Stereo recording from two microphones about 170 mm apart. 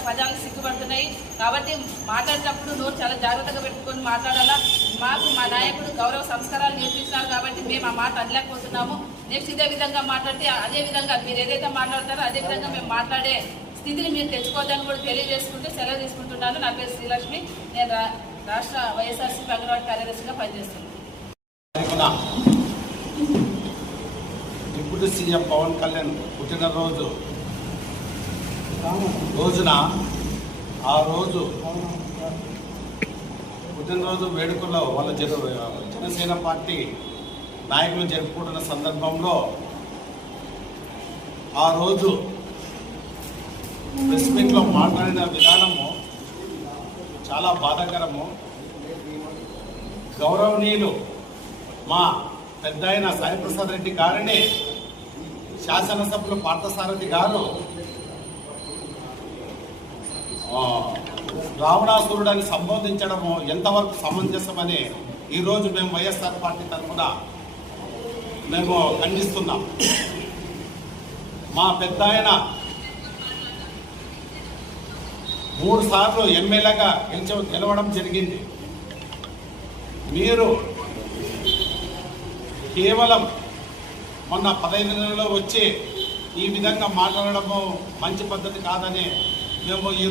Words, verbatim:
ప్రజలు సిగ్గుపడుతున్నాయి. కాబట్టి మాట్లాడేటప్పుడు నోరు చాలా జాగ్రత్తగా పెట్టుకొని మాట్లాడాలా. మాకు మా నాయకుడు గౌరవ సంస్కారాలు నేర్పిస్తున్నారు కాబట్టి మేము ఆ మాట అనలేకపోతున్నాము. నెక్స్ట్ ఇదే విధంగా మాట్లాడితే అదే విధంగా మీరు ఏదైతే మాట్లాడతారో అదే విధంగా మేము మాట్లాడే స్థితిని మీరు తెచ్చుకోవద్దని కూడా తెలియజేసుకుంటూ సెలవు తీసుకుంటున్నాను. నా పేరు శ్రీలక్ష్మి. నేను రాష్ట్ర వైఎస్ఆర్సీపీ అంగన్వాడీ కార్యదర్శిగా పనిచేస్తున్నాను. డిప్యూటీ సీఎం పవన్ కళ్యాణ్ పుట్టినరోజు రోజున ఆ రోజు పుట్టినరోజు వేడుకల్లో వాళ్ళ జన జనసేన పార్టీ నాయకులు జరుపుకుంటున్న సందర్భంలో ఆ రోజు ప్రెస్ మీట్లో మాట్లాడిన విధానము చాలా బాధాకరము. గౌరవనీయులు మా పెద్ద అయిన సాయిప్రసాద్ రెడ్డి గారిని శాసనసభ్యులు పార్థసారథి గారు రావణాసురుడని సంబోధించడము ఎంతవరకు సమంజసమని ఈరోజు మేము వైఎస్ఆర్ పార్టీ తరఫున మేము ఖండిస్తున్నాం. మా పెద్ద ఆయన మూడు సార్లు ఎమ్మెల్యేగా గెలిచ గెలవడం జరిగింది. మీరు కేవలం మొన్న పదహైదు నెలల్లో వచ్చి ఈ విధంగా మాట్లాడడము మంచి పద్ధతి కాదని మేము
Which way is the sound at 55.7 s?
15° left (ahead or behind).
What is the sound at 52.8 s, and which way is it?
A man's voice, 15° left (ahead or behind).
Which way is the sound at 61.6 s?
15° left (ahead or behind).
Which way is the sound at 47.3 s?
15° left (ahead or behind).